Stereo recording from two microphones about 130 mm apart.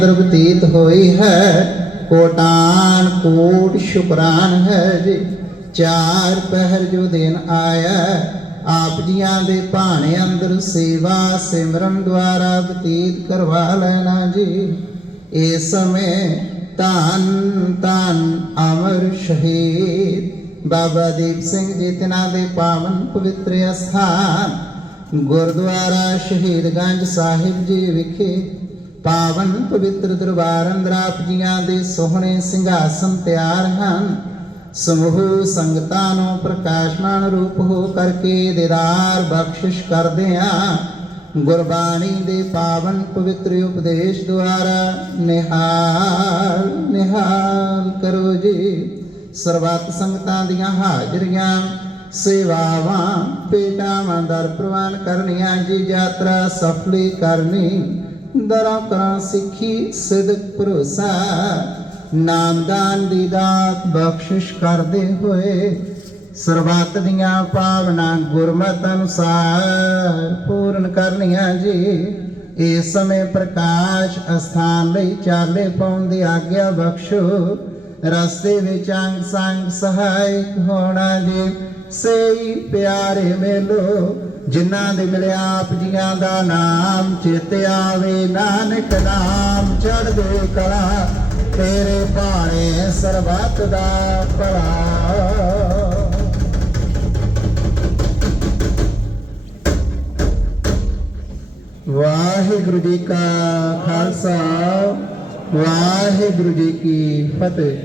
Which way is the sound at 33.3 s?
35° right (ahead or behind).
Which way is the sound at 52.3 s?
30° right (ahead or behind).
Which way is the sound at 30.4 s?
35° right (ahead or behind).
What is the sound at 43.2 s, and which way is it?
Music, 35° right (ahead or behind).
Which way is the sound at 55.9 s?
40° right (ahead or behind).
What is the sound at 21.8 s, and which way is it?
A man's voice, 30° right (ahead or behind).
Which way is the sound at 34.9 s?
30° right (ahead or behind).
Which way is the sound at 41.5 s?
35° right (ahead or behind).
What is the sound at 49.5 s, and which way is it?
Music, 35° right (ahead or behind).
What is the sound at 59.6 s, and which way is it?
Music, 35° right (ahead or behind).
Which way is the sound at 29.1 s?
30° right (ahead or behind).